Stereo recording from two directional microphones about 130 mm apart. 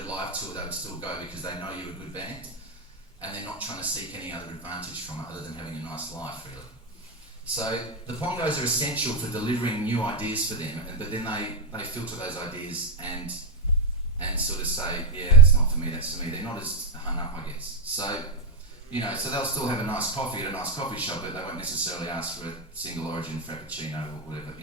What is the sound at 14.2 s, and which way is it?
A man's voice, 35° left (ahead or behind).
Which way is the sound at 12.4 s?
40° left (ahead or behind).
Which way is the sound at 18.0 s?
35° left (ahead or behind).